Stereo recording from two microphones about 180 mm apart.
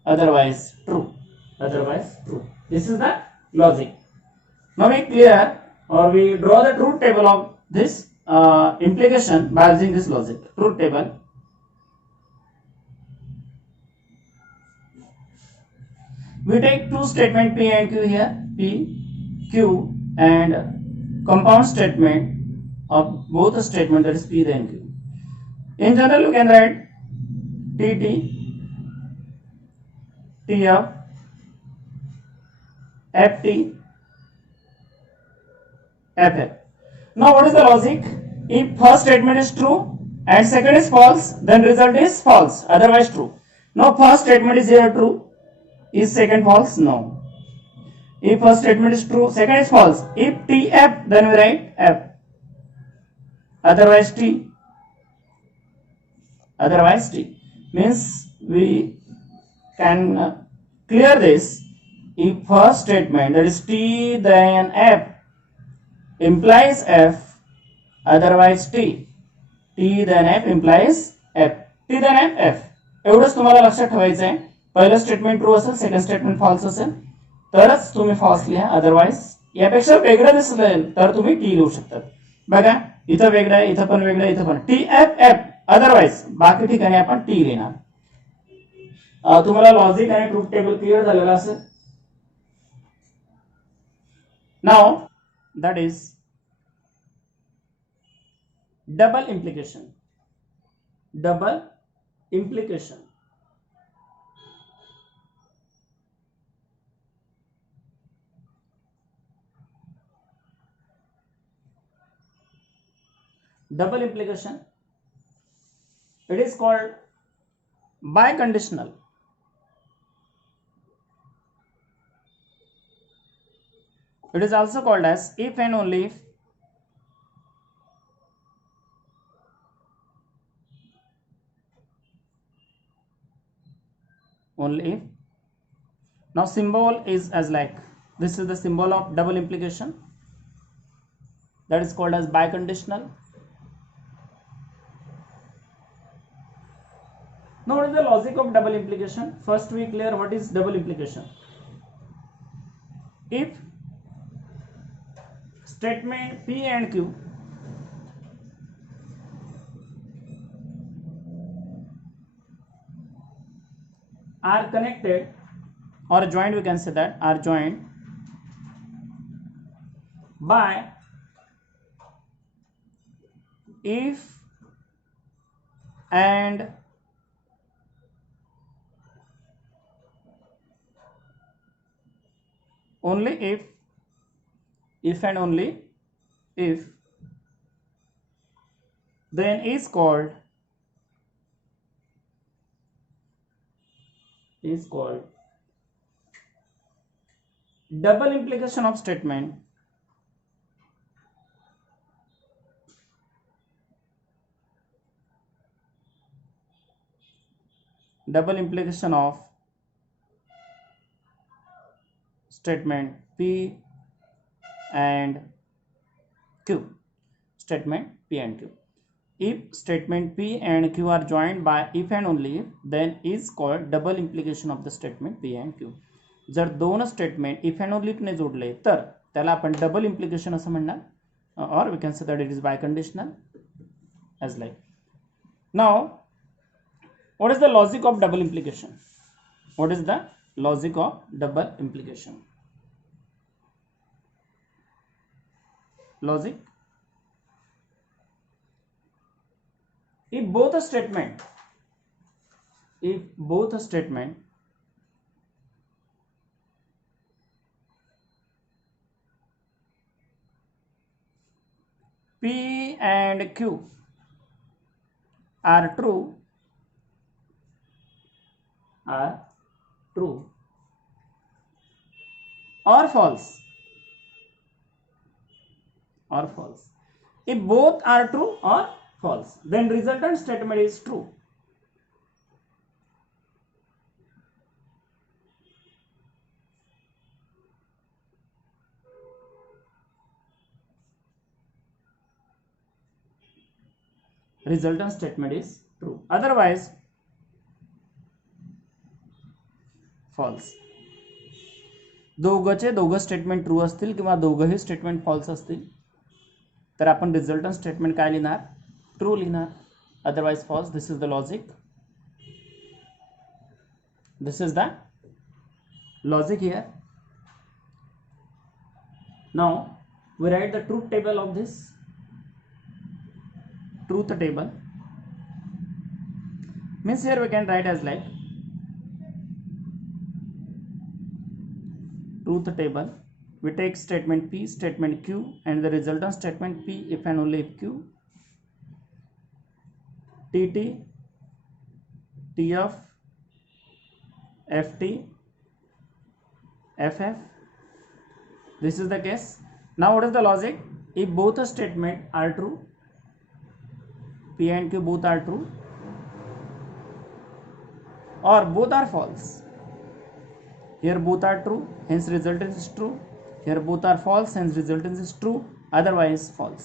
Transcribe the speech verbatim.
otherwise true, otherwise true. This is the logic. Now we clear or we draw the truth table of this uh, implication by using this logic. Truth table. We take two statement P and Q here, P, Q, and compound statement of both the statement, that is P then Q. In general, you can write T T, T F, F T, F F. Now what is the logic? If first statement is true and second is false, then result is false, otherwise true. Now first statement is here true. Is second false? No. If first statement is true, second is false. If T F, then we write F. Otherwise T. Otherwise T. Means we can uh, clear this. If first statement, that is T then F, implies F, otherwise T. T then F implies F. T then F, F. एवढंच तुम्हाला लक्षात ठेवायचं आहे. पहिलं statement true असेल, second statement false असेल तरच तुम्ही फॉल्स लिहा, अदरवाइज यापेक्षा वेगळं दिसलं तर तुम्ही टी लिहू शकतात. बघा इथं वेगळं आहे, इथं पण वेगळं आहे, इथं पण टी एफ एफ, अदरवाइज बाकी ठिकाणी आपण टी लिहिणार. तुम्हाला लॉजिक आणि ट्रूथ टेबल क्लिअर झालेलं असेल. Now that is double implication. Double implication. Double implication. It is called biconditional. It is also called as if and only if. Only if. Now symbol is as like this is the symbol of double implication. That is called as biconditional. Now what is the logic of double implication? First we clear what is double implication. If statement P and Q are connected or joined, we can say that are joined by if and only if, if and only if, then is called is called double implication of statement double implication of statement P and Q. Statement P and Q. If statement P and Q are joined by if and only if, then is called double implication of the statement P and Q. जर दोन statement if and only ने जोडले तर त्याला आपण double implication असं म्हणणार, और we can say that it is by conditional as like. Now, what is the logic of double implication? What is the logic of double implication? Logic: if both a statement, if both a statement P and Q are true, are true or false, or false. If both are true or false, then resultant statement is true. Resultant statement is true, otherwise false. दोघचे दोघ statement true असतील किंवा दोघही statement false असतील तर आपण resultant statement काय लिहिणार? True लिहिणार, otherwise false. This is the logic. This is the logic here. Now we write the truth table of this. Truth table means here we can write as like truth table. We take statement P, statement Q, and the resultant statement P if and only if Q. T T, T F, F T, F F. This is the case. Now what is the logic? If both the statement are true, P and Q both are true, or both are false. Here both are true, hence resultant is true. Here both are false, hence resultant is true, otherwise false.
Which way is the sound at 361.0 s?
60° right (ahead or behind).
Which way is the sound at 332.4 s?
70° right (ahead or behind).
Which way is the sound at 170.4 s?
25° right (ahead or behind).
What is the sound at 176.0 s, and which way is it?
Speech, 50° right (ahead or behind).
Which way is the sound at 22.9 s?
50° right (ahead or behind).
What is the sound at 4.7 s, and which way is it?
A man's voice, 50° right (ahead or behind).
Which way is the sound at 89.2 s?
35° right (ahead or behind).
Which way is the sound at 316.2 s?
60° right (ahead or behind).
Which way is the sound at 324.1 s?
65° right (ahead or behind).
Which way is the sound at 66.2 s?
45° right (ahead or behind).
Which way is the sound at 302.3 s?
60° right (ahead or behind).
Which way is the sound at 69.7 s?
45° right (ahead or behind).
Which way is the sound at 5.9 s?
70° right (ahead or behind).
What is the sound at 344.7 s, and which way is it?
Speech, 60° right (ahead or behind).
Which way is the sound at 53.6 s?
55° right (ahead or behind).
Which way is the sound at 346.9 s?
60° right (ahead or behind).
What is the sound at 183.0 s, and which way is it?
Speech, 50° right (ahead or behind).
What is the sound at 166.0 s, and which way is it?
Speech, 55° right (ahead or behind).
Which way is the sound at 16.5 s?
50° right (ahead or behind).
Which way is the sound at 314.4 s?
30° right (ahead or behind).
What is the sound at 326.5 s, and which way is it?
Speech, 60° right (ahead or behind).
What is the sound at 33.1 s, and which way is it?
Speech, 50° right (ahead or behind).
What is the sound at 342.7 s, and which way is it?
Speech, 60° right (ahead or behind).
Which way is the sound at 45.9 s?
50° right (ahead or behind).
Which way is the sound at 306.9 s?
55° right (ahead or behind).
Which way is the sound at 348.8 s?
65° right (ahead or behind).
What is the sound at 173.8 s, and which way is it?
Speech, 50° right (ahead or behind).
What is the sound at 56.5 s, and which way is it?
Speech, 45° right (ahead or behind).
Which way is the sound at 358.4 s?
55° right (ahead or behind).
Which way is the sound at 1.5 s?
60° right (ahead or behind).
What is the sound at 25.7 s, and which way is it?
Speech, 50° right (ahead or behind).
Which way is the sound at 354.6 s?
55° right (ahead or behind).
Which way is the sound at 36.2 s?
50° right (ahead or behind).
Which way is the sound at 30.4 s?
50° right (ahead or behind).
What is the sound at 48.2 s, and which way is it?
Speech, 45° right (ahead or behind).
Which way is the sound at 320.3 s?
90° right.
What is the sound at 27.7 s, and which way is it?
A woman's voice, 50° right (ahead or behind).